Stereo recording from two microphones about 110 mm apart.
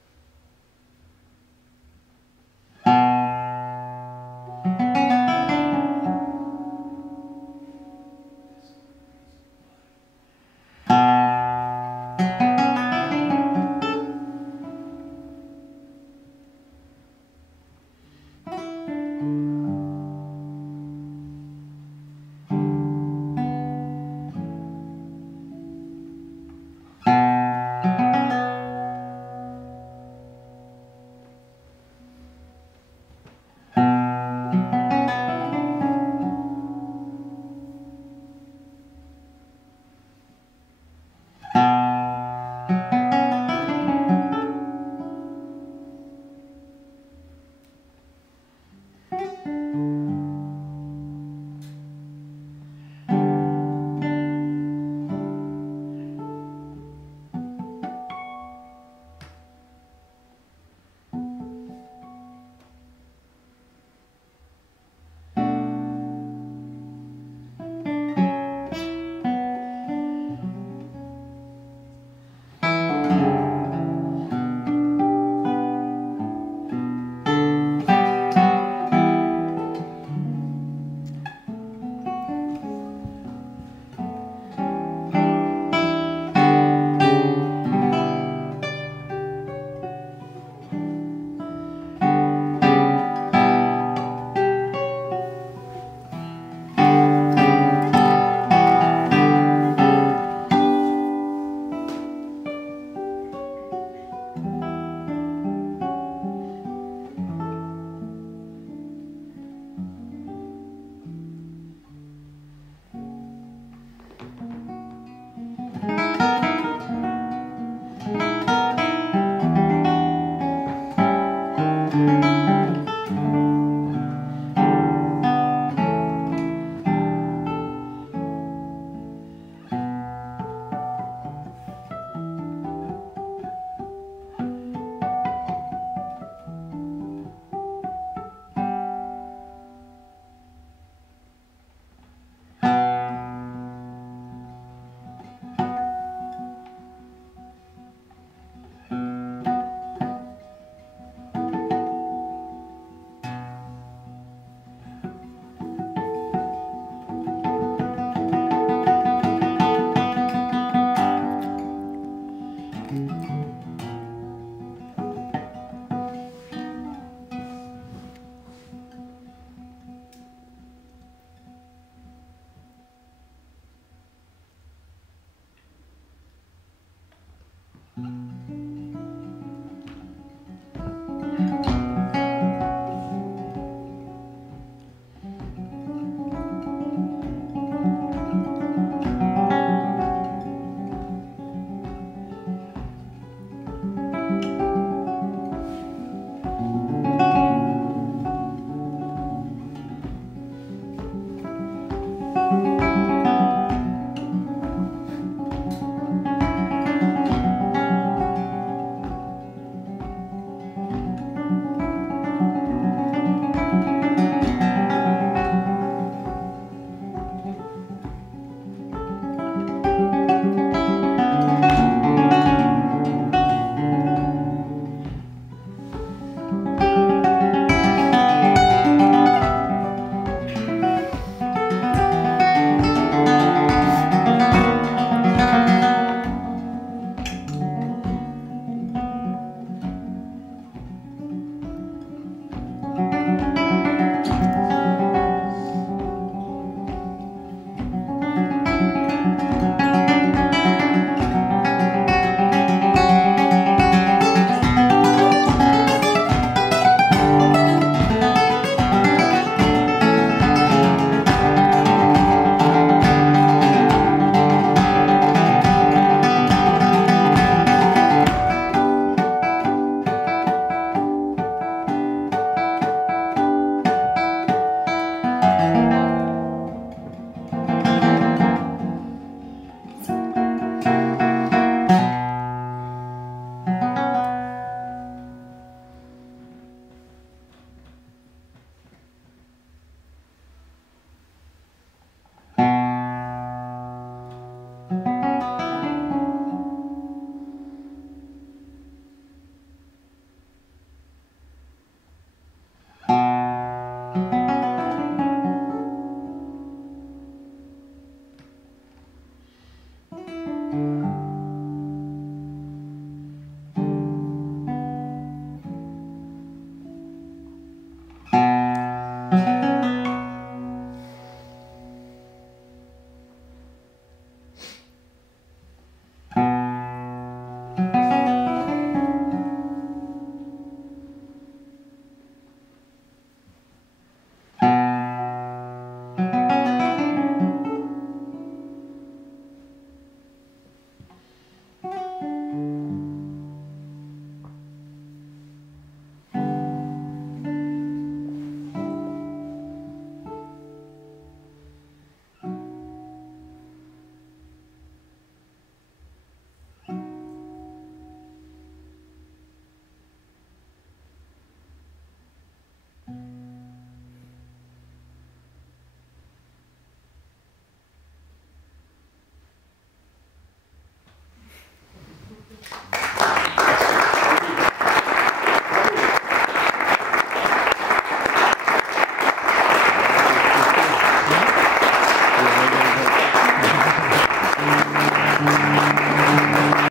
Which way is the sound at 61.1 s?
Centre (ahead or behind).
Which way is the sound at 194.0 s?
Centre (ahead or behind).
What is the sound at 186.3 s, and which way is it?
Music, centre (ahead or behind).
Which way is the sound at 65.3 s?
Centre (ahead or behind).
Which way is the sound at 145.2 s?
Centre (ahead or behind).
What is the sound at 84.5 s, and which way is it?
Guitar, centre (ahead or behind).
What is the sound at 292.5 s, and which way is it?
Music, centre (ahead or behind).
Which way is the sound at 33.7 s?
Centre (ahead or behind).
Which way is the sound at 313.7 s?
Centre (ahead or behind).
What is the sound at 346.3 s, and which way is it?
Music, centre (ahead or behind).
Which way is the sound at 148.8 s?
Centre (ahead or behind).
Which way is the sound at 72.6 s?
Centre (ahead or behind).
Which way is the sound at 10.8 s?
Centre (ahead or behind).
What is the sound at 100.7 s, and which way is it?
Music, 15° right (ahead or behind).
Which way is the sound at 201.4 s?
Centre (ahead or behind).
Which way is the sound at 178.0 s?
Centre (ahead or behind).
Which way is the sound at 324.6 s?
35° left (ahead or behind).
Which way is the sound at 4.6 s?
Centre (ahead or behind).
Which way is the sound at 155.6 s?
Centre (ahead or behind).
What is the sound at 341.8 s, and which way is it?
Guitar, centre (ahead or behind).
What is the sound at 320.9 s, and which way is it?
Music, 30° left (ahead or behind).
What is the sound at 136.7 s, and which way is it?
Music, centre (ahead or behind).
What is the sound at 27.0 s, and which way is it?
Music, centre (ahead or behind).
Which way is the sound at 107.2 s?
Centre (ahead or behind).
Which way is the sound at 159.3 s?
Centre (ahead or behind).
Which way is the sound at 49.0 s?
Centre (ahead or behind).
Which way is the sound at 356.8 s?
Centre (ahead or behind).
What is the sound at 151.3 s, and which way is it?
Music, centre (ahead or behind).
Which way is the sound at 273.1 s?
5° right (ahead or behind).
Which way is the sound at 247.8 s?
Centre (ahead or behind).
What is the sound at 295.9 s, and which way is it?
Music, 10° right (ahead or behind).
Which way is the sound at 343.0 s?
10° right (ahead or behind).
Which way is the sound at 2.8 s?
Centre (ahead or behind).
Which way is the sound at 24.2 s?
Centre (ahead or behind).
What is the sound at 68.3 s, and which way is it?
Music, 5° right (ahead or behind).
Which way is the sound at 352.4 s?
Centre (ahead or behind).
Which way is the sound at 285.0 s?
15° right (ahead or behind).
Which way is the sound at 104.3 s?
Centre (ahead or behind).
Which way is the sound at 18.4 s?
Centre (ahead or behind).